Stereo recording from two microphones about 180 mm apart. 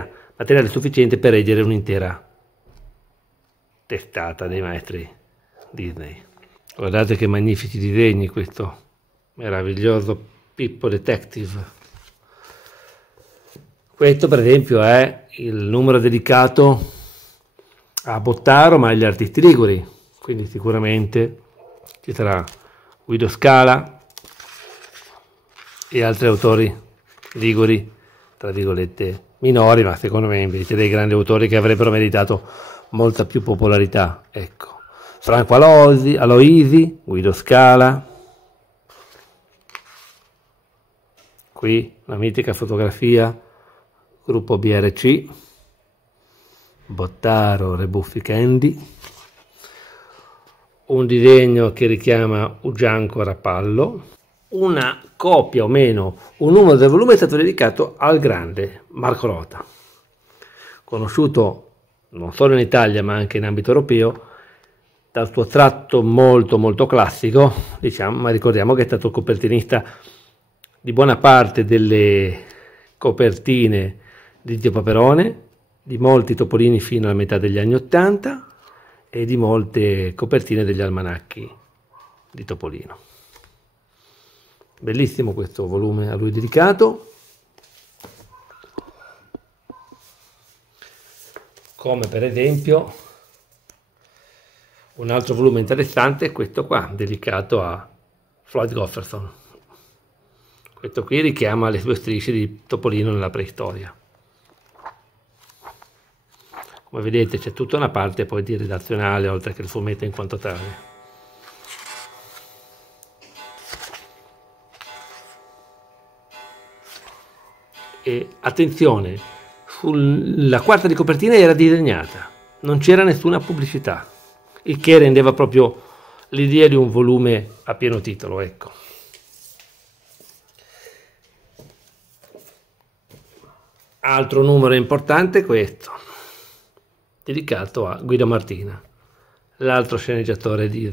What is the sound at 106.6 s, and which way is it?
Speech, 5° left (ahead or behind).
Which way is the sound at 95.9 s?
5° left (ahead or behind).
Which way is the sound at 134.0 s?
40° right (ahead or behind).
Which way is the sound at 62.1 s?
10° left (ahead or behind).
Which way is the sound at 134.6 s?
5° right (ahead or behind).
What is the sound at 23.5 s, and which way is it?
Crumpling, 5° right (ahead or behind).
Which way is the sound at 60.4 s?
10° left (ahead or behind).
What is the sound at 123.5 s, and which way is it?
Speech, 5° right (ahead or behind).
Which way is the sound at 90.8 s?
35° right (ahead or behind).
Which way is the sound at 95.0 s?
50° right (ahead or behind).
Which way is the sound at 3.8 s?
10° left (ahead or behind).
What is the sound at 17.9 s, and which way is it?
Speech, 10° left (ahead or behind).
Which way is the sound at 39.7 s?
10° left (ahead or behind).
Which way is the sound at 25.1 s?
Centre (ahead or behind).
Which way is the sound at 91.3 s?
55° right (ahead or behind).